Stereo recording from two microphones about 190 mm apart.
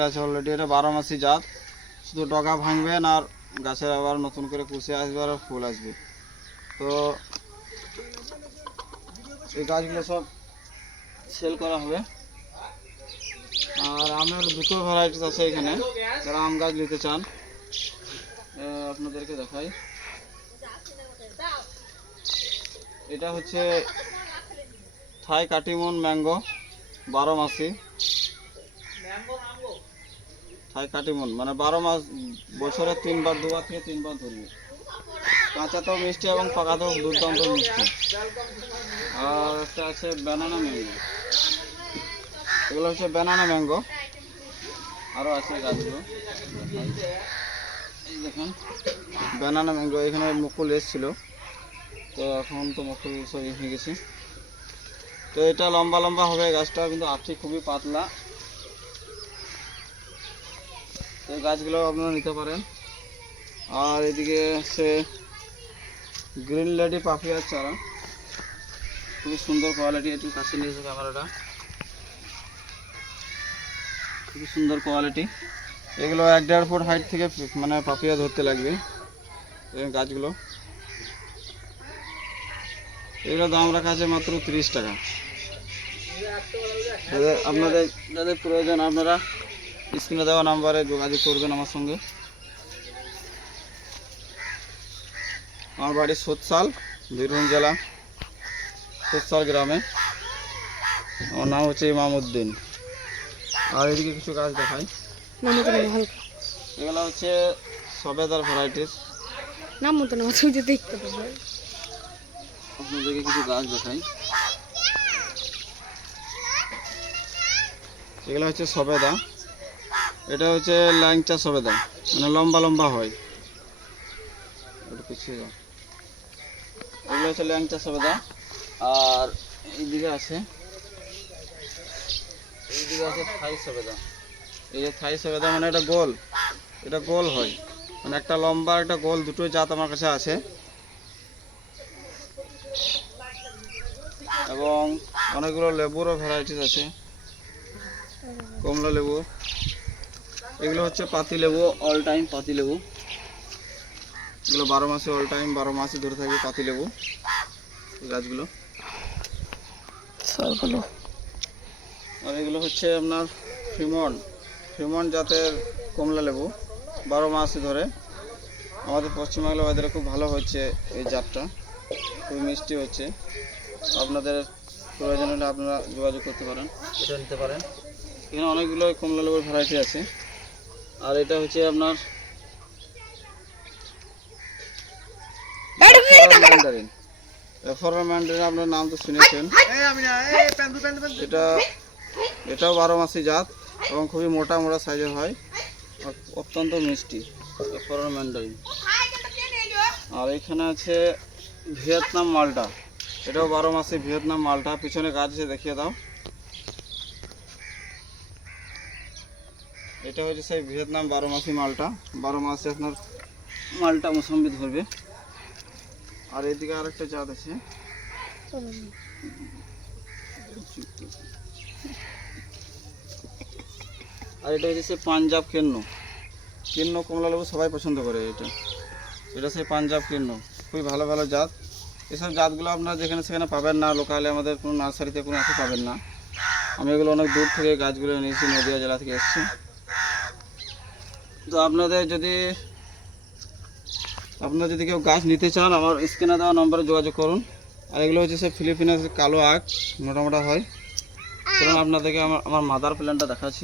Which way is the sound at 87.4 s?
10° right (ahead or behind).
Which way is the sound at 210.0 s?
35° right (ahead or behind).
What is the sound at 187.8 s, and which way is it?
Speech, 30° right (ahead or behind).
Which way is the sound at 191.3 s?
15° right (ahead or behind).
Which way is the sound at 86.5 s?
50° right (ahead or behind).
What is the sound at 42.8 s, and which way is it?
A man's voice, 25° right (ahead or behind).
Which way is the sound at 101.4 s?
10° right (ahead or behind).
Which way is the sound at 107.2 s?
20° right (ahead or behind).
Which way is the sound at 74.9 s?
10° right (ahead or behind).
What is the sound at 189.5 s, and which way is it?
Speech, 75° right (ahead or behind).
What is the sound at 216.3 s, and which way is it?
Speech, 15° right (ahead or behind).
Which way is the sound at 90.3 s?
25° right (ahead or behind).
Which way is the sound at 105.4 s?
45° right (ahead or behind).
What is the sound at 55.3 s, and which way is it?
Speech, 25° right (ahead or behind).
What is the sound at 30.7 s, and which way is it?
A man's voice, 20° right (ahead or behind).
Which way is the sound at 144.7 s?
15° right (ahead or behind).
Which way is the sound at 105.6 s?
35° right (ahead or behind).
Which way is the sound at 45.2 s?
25° right (ahead or behind).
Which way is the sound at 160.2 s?
10° right (ahead or behind).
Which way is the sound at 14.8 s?
30° right (ahead or behind).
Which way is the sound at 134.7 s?
15° right (ahead or behind).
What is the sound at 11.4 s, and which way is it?
Speech, 20° right (ahead or behind).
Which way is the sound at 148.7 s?
15° right (ahead or behind).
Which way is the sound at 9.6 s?
30° right (ahead or behind).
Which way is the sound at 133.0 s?
15° right (ahead or behind).